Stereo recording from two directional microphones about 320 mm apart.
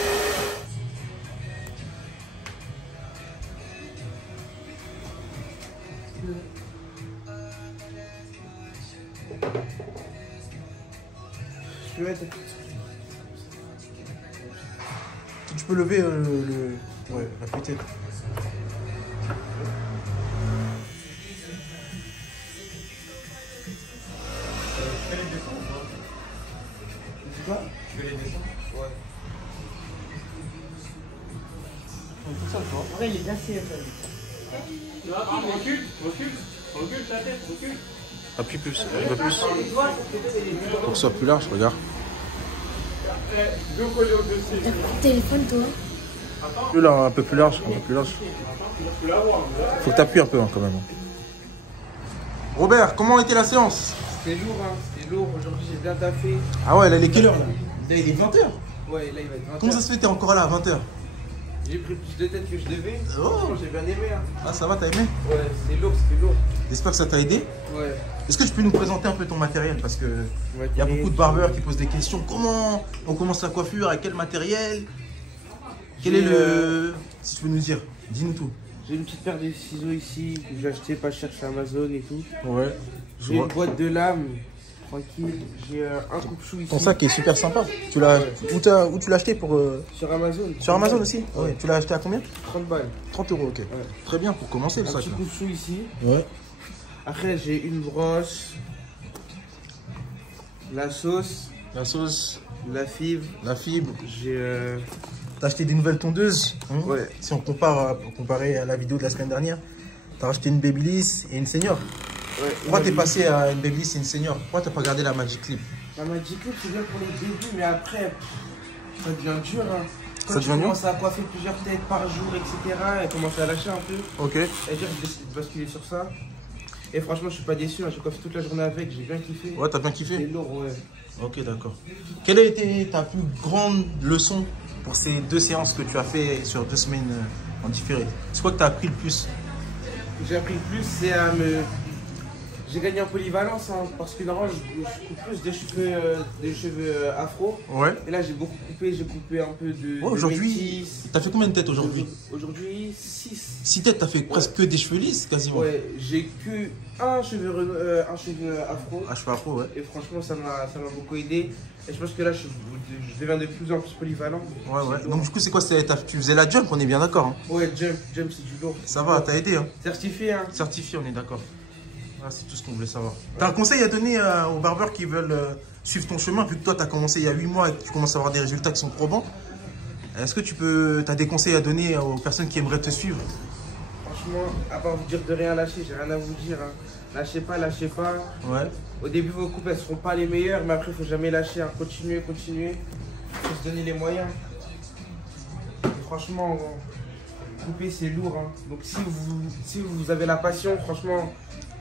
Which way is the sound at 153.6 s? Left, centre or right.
Centre.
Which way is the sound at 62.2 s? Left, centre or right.
Centre.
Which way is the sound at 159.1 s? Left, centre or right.
Centre.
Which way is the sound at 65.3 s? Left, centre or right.
Centre.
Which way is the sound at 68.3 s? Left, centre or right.
Centre.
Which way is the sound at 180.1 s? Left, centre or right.
Centre.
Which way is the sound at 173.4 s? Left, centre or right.
Centre.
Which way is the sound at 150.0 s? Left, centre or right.
Centre.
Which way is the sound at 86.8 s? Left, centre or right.
Centre.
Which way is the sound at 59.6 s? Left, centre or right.
Centre.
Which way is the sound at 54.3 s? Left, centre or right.
Centre.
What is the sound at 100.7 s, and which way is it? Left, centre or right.
Speech, centre.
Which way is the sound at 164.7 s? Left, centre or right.
Centre.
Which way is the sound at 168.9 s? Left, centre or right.
Centre.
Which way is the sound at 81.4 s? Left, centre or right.
Centre.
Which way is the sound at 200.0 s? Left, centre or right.
Centre.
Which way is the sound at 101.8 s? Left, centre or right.
Centre.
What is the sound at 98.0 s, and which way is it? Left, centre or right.
Speech, centre.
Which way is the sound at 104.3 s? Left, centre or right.
Centre.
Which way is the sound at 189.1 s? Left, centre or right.
Centre.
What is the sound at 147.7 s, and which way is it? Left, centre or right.
A man's voice, centre.